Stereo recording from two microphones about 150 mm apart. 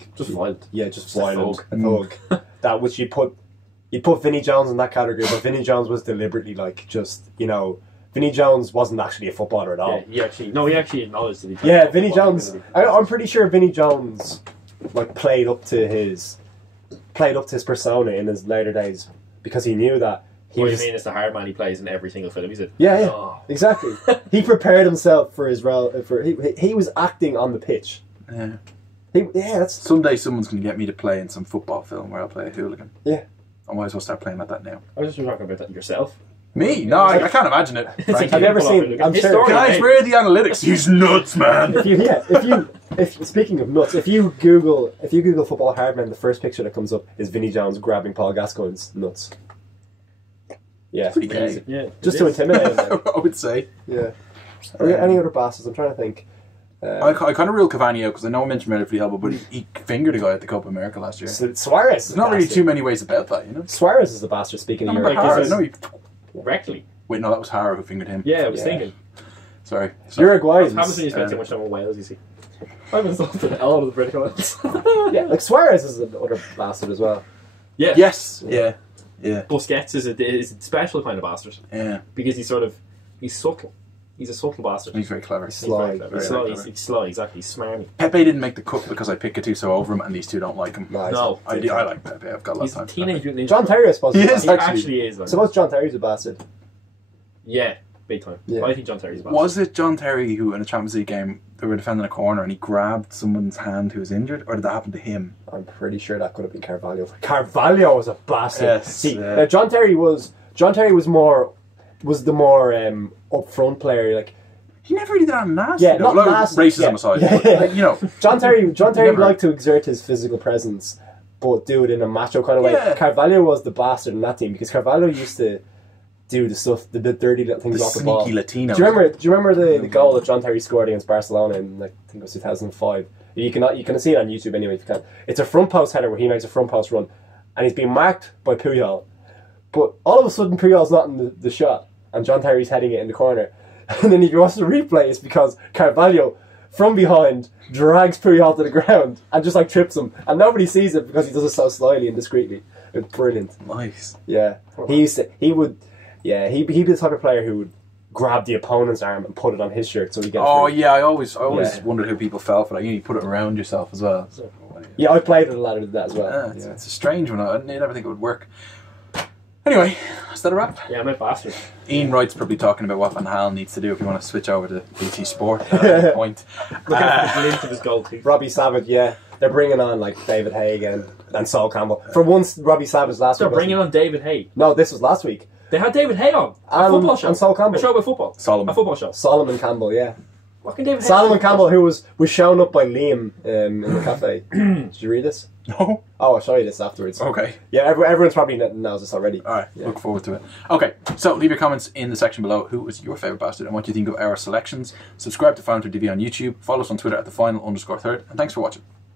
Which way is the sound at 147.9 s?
20° left (ahead or behind).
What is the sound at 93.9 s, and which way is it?
Speech, centre (ahead or behind).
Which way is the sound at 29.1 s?
20° left (ahead or behind).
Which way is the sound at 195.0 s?
20° left (ahead or behind).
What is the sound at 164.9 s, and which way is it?
Speech, 20° left (ahead or behind).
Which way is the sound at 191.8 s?
20° left (ahead or behind).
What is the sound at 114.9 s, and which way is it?
Speech, 5° left (ahead or behind).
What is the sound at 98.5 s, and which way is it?
Speech, 20° right (ahead or behind).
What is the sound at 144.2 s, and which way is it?
Speech, 20° left (ahead or behind).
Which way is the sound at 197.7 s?
20° left (ahead or behind).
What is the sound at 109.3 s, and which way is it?
Speech, 20° left (ahead or behind).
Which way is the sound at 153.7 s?
Centre (ahead or behind).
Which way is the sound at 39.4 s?
Centre (ahead or behind).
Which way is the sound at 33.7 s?
Centre (ahead or behind).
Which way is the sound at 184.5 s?
20° left (ahead or behind).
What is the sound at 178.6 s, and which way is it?
Speech, 25° left (ahead or behind).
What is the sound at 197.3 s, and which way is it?
Speech, centre (ahead or behind).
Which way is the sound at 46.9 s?
25° left (ahead or behind).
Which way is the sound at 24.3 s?
20° left (ahead or behind).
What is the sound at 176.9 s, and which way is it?
Speech, centre (ahead or behind).